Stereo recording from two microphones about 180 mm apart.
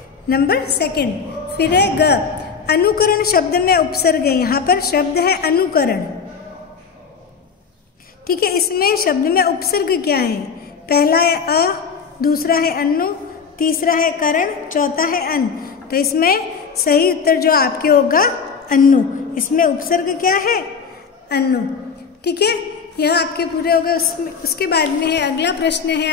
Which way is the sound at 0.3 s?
60° left (ahead or behind).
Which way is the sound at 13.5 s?
50° left (ahead or behind).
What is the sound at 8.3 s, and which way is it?
A woman's voice, 60° left (ahead or behind).